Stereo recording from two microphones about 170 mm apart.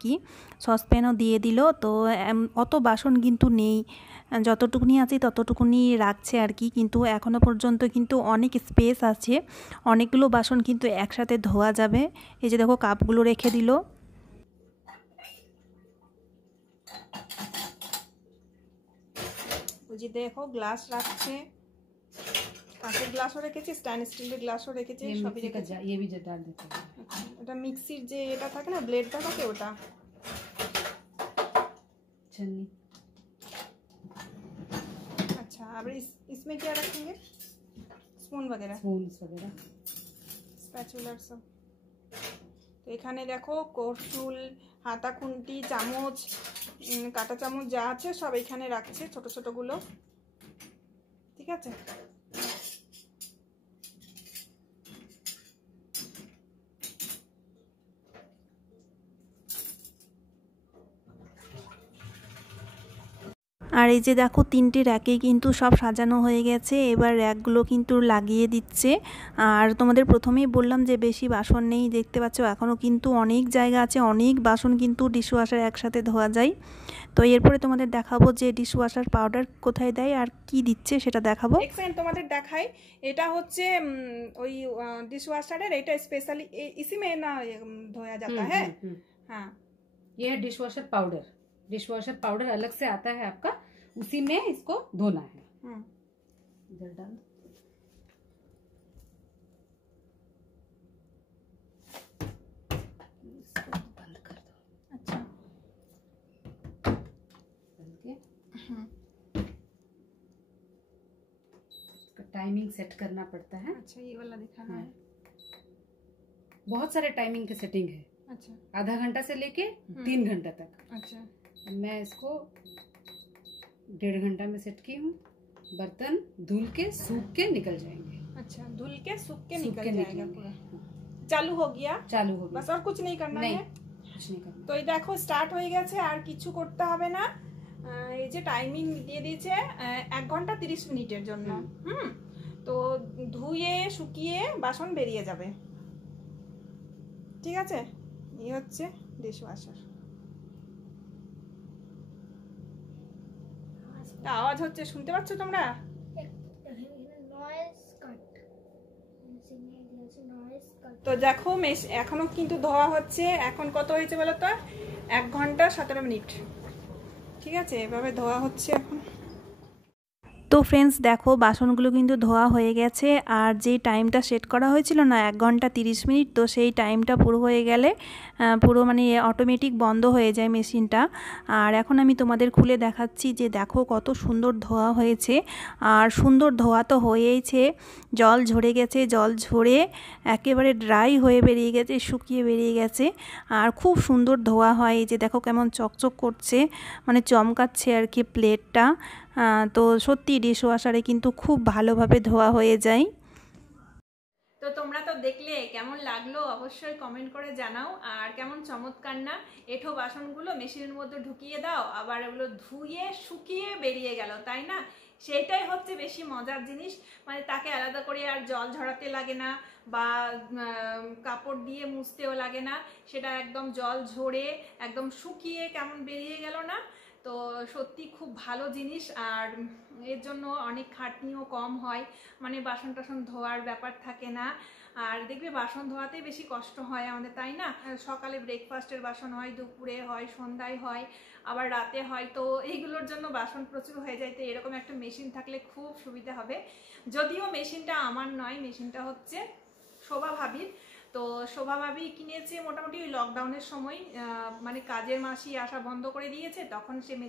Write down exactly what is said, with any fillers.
কি। সসপ্যানও দিয়ে দিল। তো অত বাসন কিন্তু নেই, যতটুকুনি আছে ততটুকুনি রাখছে আর কি, কিন্তু এখনও পর্যন্ত কিন্তু অনেক স্পেস আছে, অনেকগুলো বাসন কিন্তু একসাথে ধোয়া যাবে। এই যে দেখো কাপগুলো রেখে দিল। ওই যে দেখো গ্লাস রাখছে, কাঁচের গ্লাসও রেখেছি, স্টেনলেস স্টিলের গ্লাসও রেখেছি, সবই রেখেছি। এটা মিক্সির যে এটা থাকে না, ব্লেডটা থাকে ওটা। अच्छा, अब इस इसमें क्या रखेंगे? स्पून वगैरह, स्पून्स वगैरह, स्पैचुला सब। तो এখানে দেখো কর্চুল, হাতা খুন্তি, চামচ, কাটা চামচ যা আছে সব এখানে রাখছে, ছোট ছোট গুলো। ঠিক আছে, আর এই যে দেখো তিনটে র্যাকে কিন্তু সব সাজানো হয়ে গেছে। এবার র্যাকগুলো কিন্তু লাগিয়ে দিচ্ছে। আর তোমাদের প্রথমেই বললাম যে বেশি বাসন নেই, দেখতে পাচ্ছ এখনও কিন্তু অনেক জায়গা আছে, অনেক বাসন কিন্তু ডিশওয়াশার একসাথে ধোয়া যায়। তো এরপরে তোমাদের দেখাবো যে ডিশওয়াশার পাউডার কোথায় দেয় আর কি দিচ্ছে সেটা দেখাবো। এক সেকেন্ড তোমাদের দেখাই। এটা হচ্ছে ওই ডিশওয়াশারের, এটা স্পেশালি इसी में ना धोया जाता है। हाँ, ये है डिशवॉशर पाउडर। डिशवॉशर पाउडर अलग से आता है आपका, उसी में इसको धोना है। इधर डाल। इसको बंद कर दो। अच्छा, बंद के इसका टाइमिंग सेट करना पड़ता है। अच्छा, ये वाला दिखाना है। बहुत सारे टाइमिंग की सेटिंग है। अच्छा, आधा घंटा से लेके तीन घंटा तक। अच्छा, मैं इसको डेढ़ घंटा में सेट की हूँ। बर्तन धुल के सूख के निकल जाएंगे। अच्छा, धुल के सूख के निकल जाएगा पूरा। चालू हो गया, चालू हो गया, बस और कुछ नहीं करना नहीं, है कुछ नहीं करना। तो ये देखो स्टार्ट हो গেছে, আর কিছু করতে হবে না। এই যে টাইমিং দিয়ে দিয়েছে এক ঘন্টা তিরিশ মিনিটের জন্য। হুম, তো ধুয়ে শুকিয়ে বাসন বেরিয়ে যাবে। ঠিক আছে, এই হচ্ছে ডিশওয়াশার। আওয়াজ হচ্ছে, শুনতে পাচ্ছ তোমরা? তো দেখো এখনো কিন্তু ধোয়া হচ্ছে। এখন কত হয়েছে বলো তো? এক ঘন্টা সতেরো মিনিট। ঠিক আছে, এভাবে ধোয়া হচ্ছে এখন। তো ফ্রেন্ডস দেখো বাসনগুলো কিন্তু ধোয়া হয়ে গেছে। আর যে টাইমটা সেট করা হয়েছিল না এক ঘন্টা তিরিশ মিনিট, তো সেই টাইমটা পুরো হয়ে গেলে পুরো মানে অটোমেটিক বন্ধ হয়ে যায় মেশিনটা। আর এখন আমি তোমাদের খুলে দেখাচ্ছি যে দেখো কত সুন্দর ধোয়া হয়েছে। আর সুন্দর ধোয়া তো হয়েইছে, জল ঝরে গেছে, জল ঝরে একেবারে ড্রাই হয়ে বেরিয়ে গেছে, শুকিয়ে বেরিয়ে গেছে। আর খুব সুন্দর ধোয়া হয়। এই যে দেখো কেমন চকচক করছে, মানে চমকাচ্ছে আর কি প্লেটটা। তো সত্যি ডিশওয়াশারে কিন্তু খুব ভালোভাবে ধোয়া হয়ে যায়। তো তোমরা তো দেখলে, কেমন লাগলো অবশ্যই কমেন্ট করে জানাও। আর কেমন চমৎকার না, এঁঠো বাসনগুলো মেশিনের মধ্যে ঢুকিয়ে দাও, আবার এগুলো ধুয়ে শুকিয়ে বেরিয়ে গেল, তাই না? সেটাই হচ্ছে বেশি মজার জিনিস। মানে তাকে আলাদা করে আর জল ঝরাতে লাগে না, বা কাপড় দিয়ে মুছতেও লাগে না, সেটা একদম জল ঝরে একদম শুকিয়ে কেমন বেরিয়ে গেল না। তো সত্যি খুব ভালো জিনিস। আর এর জন্য অনেক খাটনিও কম হয়, মানে বাসন টাসন ধোয়ার ব্যাপার থাকে না। আর দেখবে বাসন ধোয়াতে বেশি কষ্ট হয় আমাদের, তাই না? সকালে ব্রেকফাস্টের বাসন হয়, দুপুরে হয়, সন্ধ্যায় হয়, আবার রাতে হয়। তো এইগুলোর জন্য বাসন প্রচুর হয়ে যায়। তো এরকম একটা মেশিন থাকলে খুব সুবিধা হবে। যদিও মেশিনটা আমার নয়, মেশিনটা হচ্ছে শোভা ভাবির। তো শোভা ভাবি কিনেছে মোটামুটি ওই লকডাউনের সময়, মানে কাজের মাসি আসা বন্ধ করে দিয়েছে, তখন সে মেশিন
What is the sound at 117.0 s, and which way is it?
A woman's voice, 50° right (ahead or behind).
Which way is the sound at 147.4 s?
Centre (ahead or behind).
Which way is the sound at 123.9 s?
55° right (ahead or behind).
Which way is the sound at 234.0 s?
5° left (ahead or behind).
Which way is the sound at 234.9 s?
5° left (ahead or behind).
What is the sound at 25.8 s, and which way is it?
Speech, 35° right (ahead or behind).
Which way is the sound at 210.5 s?
5° left (ahead or behind).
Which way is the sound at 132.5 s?
Centre (ahead or behind).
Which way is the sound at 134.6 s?
Centre (ahead or behind).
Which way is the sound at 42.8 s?
Centre (ahead or behind).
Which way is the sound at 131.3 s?
Centre (ahead or behind).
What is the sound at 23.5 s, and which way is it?
Speech, 5° right (ahead or behind).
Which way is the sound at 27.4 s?
5° right (ahead or behind).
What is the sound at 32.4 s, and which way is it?
Speech, 35° right (ahead or behind).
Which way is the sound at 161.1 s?
5° right (ahead or behind).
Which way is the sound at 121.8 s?
50° right (ahead or behind).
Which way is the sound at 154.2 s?
Centre (ahead or behind).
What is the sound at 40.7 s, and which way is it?
Speech, centre (ahead or behind).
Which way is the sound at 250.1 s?
5° left (ahead or behind).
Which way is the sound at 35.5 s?
Centre (ahead or behind).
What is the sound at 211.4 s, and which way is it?
A woman's voice, 5° left (ahead or behind).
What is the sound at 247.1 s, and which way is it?
A woman's voice, 5° left (ahead or behind).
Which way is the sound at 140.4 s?
5° left (ahead or behind).